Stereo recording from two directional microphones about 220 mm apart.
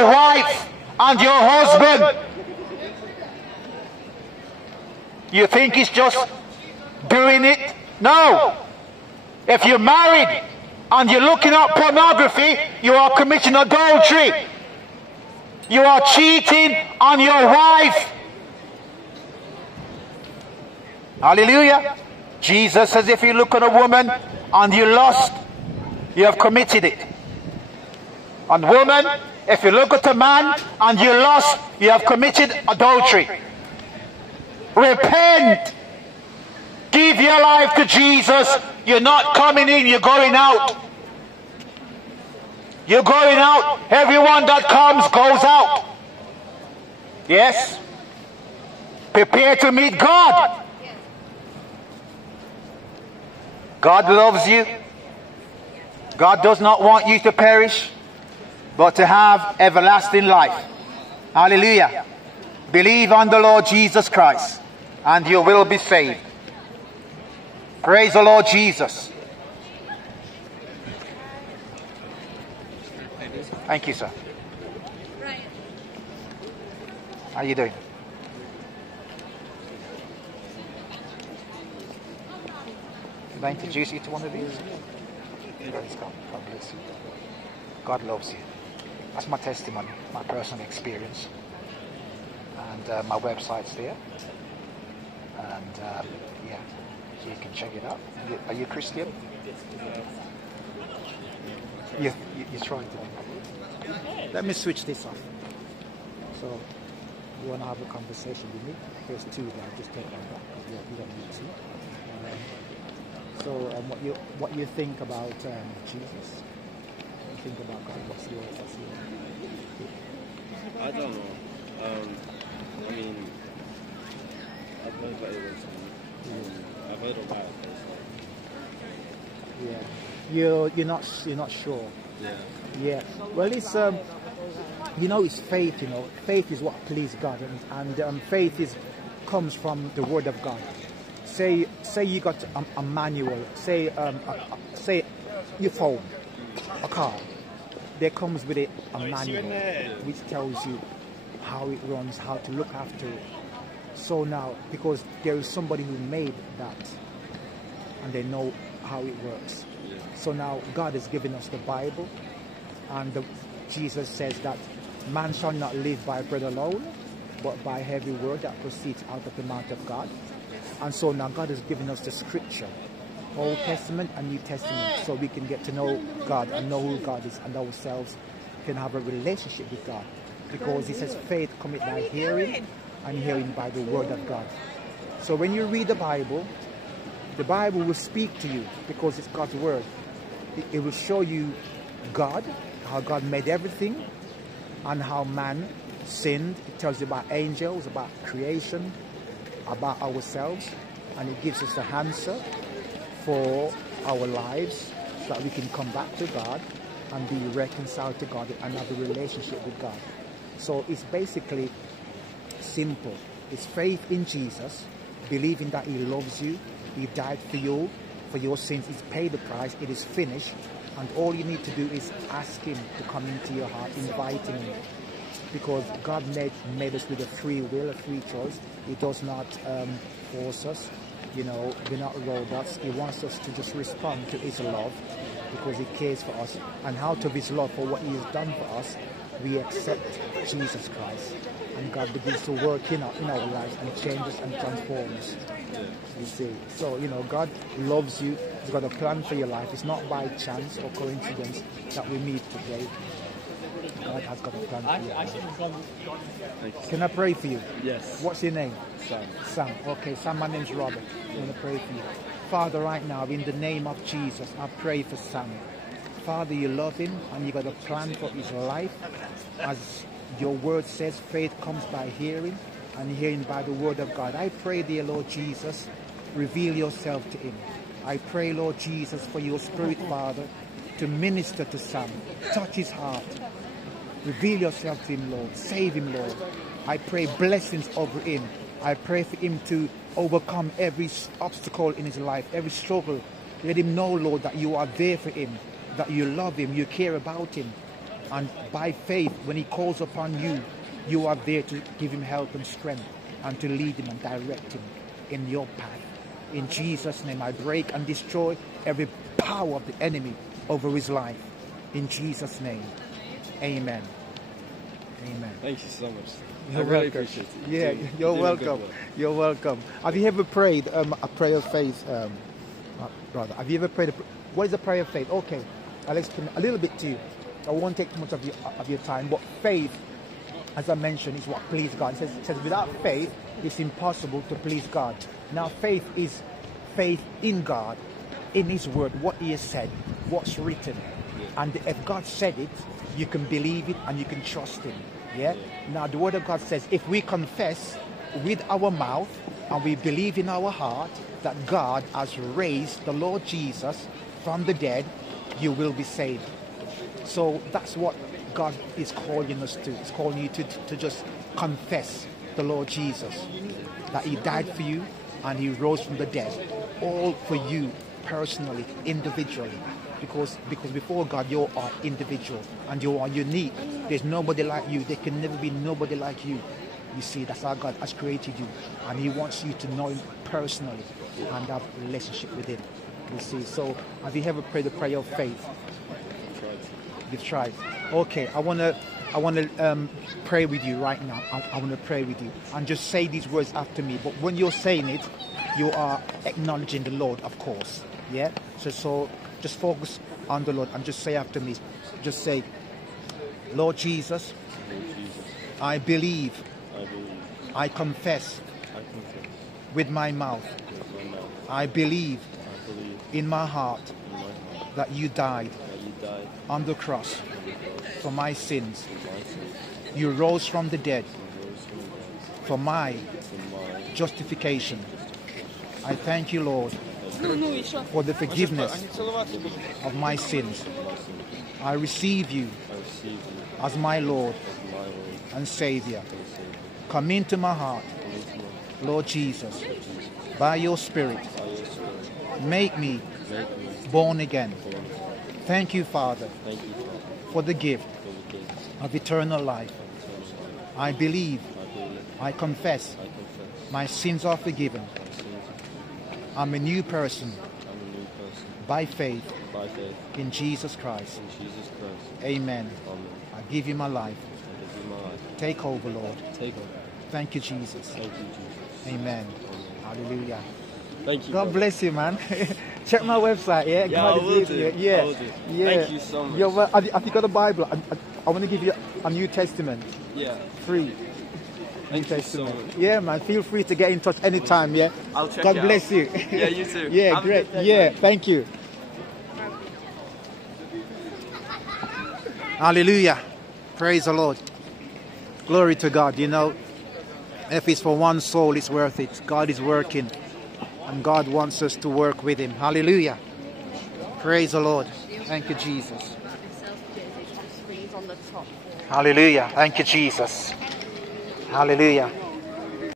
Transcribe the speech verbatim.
wife and your husband. You think it's just doing it? No. If you're married and you're looking at pornography, you are committing adultery. You are cheating on your wife. Hallelujah. Jesus says if you look at a woman and you lust, you have committed it. And woman, if you look at a man and you lust, you have committed adultery. Repent. Give your life to Jesus. You're not coming in, you're going out. You're going out. Everyone that comes goes out. Yes? Prepare to meet God. God loves you. God does not want you to perish, but to have everlasting life. Hallelujah. Believe on the Lord Jesus Christ, and you will be saved. Praise the Lord Jesus. Thank you, sir. How are you doing? Can I introduce you to one of these? Praise God. God bless you. God loves you. That's my testimony, my personal experience. And uh, my website's there. And um, yeah, so you can check it out. Are you a Christian? You, you, you're trying to. Let me switch this off. So, you want to have a conversation with me? There's two there. Just take on that because you don't need to. Um, so, um, what you what you think about um, Jesus? What you think about God? What's your what's your? I don't know. Um, I mean, I've heard about it recently. I've heard about it. Yeah. You're you're not you're not sure. Yeah. Yeah. Well, it's um, you know, it's faith. You know, faith is what pleases God, and, and um, faith is comes from the Word of God. Say say you got a, a manual. Say um, a, a, say your phone, a car. There comes with it a manual which tells you how it runs, how to look after it. So now, because there is somebody who made that, and they know how it works. So now God has given us the Bible, and the, Jesus says that man shall not live by bread alone, but by every word that proceeds out of the mouth of God. And so now God has given us the scripture, Old Testament and New Testament, so we can get to know God and know who God is, and ourselves can have a relationship with God. Because he says faith cometh by hearing, and hearing by the word of God. So when you read the Bible, the Bible will speak to you because it's God's word. It, it will show you God, how God made everything, and how man sinned. It tells you about angels, about creation, about ourselves, and it gives us the answer for our lives so that we can come back to God and be reconciled to God and have a relationship with God. So it's basically simple. It's faith in Jesus, believing that he loves you, he died for you, for your sins, he's paid the price, it is finished, and all you need to do is ask him to come into your heart, inviting him. Because God made, made us with a free will, a free choice. He does not um, force us, you know, we're not robots. He wants us to just respond to his love because he cares for us. And out of his love for what he has done for us, we accept Jesus Christ. And God begins to work in our, in our lives and changes and transforms. You see, so you know, God loves you. He's got a plan for your life. It's not by chance or coincidence that we meet today. God has got a plan for your life. Can I pray for you? Yes. What's your name? Sam. Sam. Okay, Sam, my name's Robert. I want to pray for you. Father, right now, in the name of Jesus, I pray for Sam. Father, you love him and you got a plan for his life. As your word says, faith comes by hearing and hearing by the word of God. I pray, dear Lord Jesus, reveal yourself to him. I pray, Lord Jesus, for your Spirit, Father, to minister to Sam. Touch his heart. Reveal yourself to him, Lord. Save him, Lord. I pray blessings over him. I pray for him to overcome every obstacle in his life, every struggle. Let him know, Lord, that you are there for him, that you love him, you care about him. And by faith, when he calls upon you, you are there to give him help and strength and to lead him and direct him in your path. In Jesus' name, I break and destroy every power of the enemy over his life. In Jesus' name, amen. Amen. Thank you so much. You're I really welcome. appreciate it. You yeah, do, you're you welcome. You're welcome. Have you ever prayed um, a prayer of faith, um, uh, brother? Have you ever prayed? A, what is a prayer of faith? Okay, I'll explain a little bit to you. I won't take too much of your of your time. But faith, as I mentioned, is what pleases God. It says, it says without faith, it's impossible to please God. Now, faith is faith in God, in His Word, what He has said, what's written. And if God said it, you can believe it and you can trust Him. Yeah? Now, the Word of God says, if we confess with our mouth and we believe in our heart that God has raised the Lord Jesus from the dead, you will be saved. So that's what God is calling us to. He's calling you to, to just confess the Lord Jesus, that He died for you and He rose from the dead, all for you personally, individually, because because before God you are individual and you are unique. There's nobody like you. There can never be nobody like you. You see, that's how God has created you, and He wants you to know Him personally and have a relationship with Him. You see, so have you ever prayed the prayer of faith? You've tried. Okay, I want to I want to um, pray with you right now. I, I want to pray with you and just say these words after me. But when you're saying it, you are acknowledging the Lord, of course. Yeah. So so just focus on the Lord and just say after me. Just say, Lord Jesus, Lord Jesus I believe. I believe. I confess. I confess. With my mouth. With my mouth. I believe. I believe. In my heart. In my heart. That you died. Died on the cross for my sins. You rose from the dead for my justification. I thank you, Lord, for the forgiveness of my sins. I receive you as my Lord and Savior. Come into my heart, Lord Jesus, by your Spirit. Make me born again. Thank you, Father, Thank you, Father, for the gift of eternal life. I believe, I, believe, I, confess, I confess, my sins are forgiven. I'm a new person, I'm a new person. By, faith, by faith, in Jesus Christ. In Jesus Christ. Amen. Amen. I give you my life. I give you my life. Take over, Lord. Take over. Thank you, Jesus. Thank you, Jesus. Amen. Amen. Hallelujah. Thank you. God brother. bless you, man. Check my website, yeah? Yeah, God I will do. Yeah. I will do. Yeah. Thank you so much. Yeah, well, have, you, have you got a Bible? I, I, I want to give you a New Testament. Yeah. Free. Thank New you Testament. so much. Yeah, man. Feel free to get in touch anytime, yeah? I'll check God it bless out. you. Yeah, you too. Yeah, Have great. Yeah, man. Thank you. Hallelujah. Praise the Lord. Glory to God. You know, if it's for one soul, it's worth it. God is working. And God wants us to work with Him. Hallelujah. Praise the Lord. Thank you, Jesus. Hallelujah. Thank you, Jesus. Hallelujah.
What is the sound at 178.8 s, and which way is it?
Speech, 15° right (ahead or behind).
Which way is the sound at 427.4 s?
45° right (ahead or behind).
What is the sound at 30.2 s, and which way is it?
A man's voice, 20° right (ahead or behind).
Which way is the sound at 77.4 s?
10° right (ahead or behind).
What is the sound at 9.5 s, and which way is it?
A man's voice, 5° right (ahead or behind).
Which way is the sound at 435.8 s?
5° left (ahead or behind).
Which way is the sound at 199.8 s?
15° right (ahead or behind).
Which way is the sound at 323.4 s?
10° left (ahead or behind).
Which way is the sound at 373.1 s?
5° right (ahead or behind).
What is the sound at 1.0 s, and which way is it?
A man's voice, 5° right (ahead or behind).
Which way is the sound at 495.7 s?
5° right (ahead or behind).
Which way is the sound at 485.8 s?
35° left (ahead or behind).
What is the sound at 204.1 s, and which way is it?
Speech, 10° right (ahead or behind).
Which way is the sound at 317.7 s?
5° right (ahead or behind).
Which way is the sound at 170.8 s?
15° right (ahead or behind).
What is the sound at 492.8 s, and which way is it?
Speech, centre (ahead or behind).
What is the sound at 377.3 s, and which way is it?
Speech, centre (ahead or behind).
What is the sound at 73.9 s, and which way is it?
Speech, 10° right (ahead or behind).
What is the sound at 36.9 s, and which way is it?
A man's voice, 10° right (ahead or behind).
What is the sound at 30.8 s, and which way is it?
A man's voice, 10° right (ahead or behind).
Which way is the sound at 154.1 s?
20° right (ahead or behind).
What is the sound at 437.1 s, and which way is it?
Speech, centre (ahead or behind).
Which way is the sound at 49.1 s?
5° right (ahead or behind).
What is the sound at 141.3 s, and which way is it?
Speech, 15° right (ahead or behind).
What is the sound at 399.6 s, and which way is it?
Speech, centre (ahead or behind).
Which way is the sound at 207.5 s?
15° right (ahead or behind).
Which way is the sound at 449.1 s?
Centre (ahead or behind).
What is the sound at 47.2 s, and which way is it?
A man's voice, 10° right (ahead or behind).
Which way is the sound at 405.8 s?
5° left (ahead or behind).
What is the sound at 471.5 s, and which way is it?
Speech, 5° left (ahead or behind).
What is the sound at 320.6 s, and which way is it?
Speech, 20° left (ahead or behind).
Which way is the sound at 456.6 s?
Centre (ahead or behind).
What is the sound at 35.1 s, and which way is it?
A man's voice, 20° right (ahead or behind).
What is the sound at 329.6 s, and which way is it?
Speech, 10° left (ahead or behind).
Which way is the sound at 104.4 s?
5° right (ahead or behind).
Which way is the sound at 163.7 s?
15° right (ahead or behind).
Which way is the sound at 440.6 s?
Centre (ahead or behind).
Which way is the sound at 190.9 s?
15° right (ahead or behind).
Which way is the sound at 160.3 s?
15° right (ahead or behind).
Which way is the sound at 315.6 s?
35° right (ahead or behind).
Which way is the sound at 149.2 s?
30° left (ahead or behind).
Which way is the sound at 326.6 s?
15° left (ahead or behind).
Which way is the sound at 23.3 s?
10° right (ahead or behind).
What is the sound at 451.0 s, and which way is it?
Speech, centre (ahead or behind).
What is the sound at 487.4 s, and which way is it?
Speech, 35° left (ahead or behind).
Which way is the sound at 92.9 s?
5° right (ahead or behind).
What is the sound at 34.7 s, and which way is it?
A man's voice, 10° right (ahead or behind).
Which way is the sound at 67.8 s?
5° right (ahead or behind).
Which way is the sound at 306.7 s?
10° right (ahead or behind).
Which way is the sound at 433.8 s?
5° left (ahead or behind).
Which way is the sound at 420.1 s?
Centre (ahead or behind).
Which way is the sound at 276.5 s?
10° right (ahead or behind).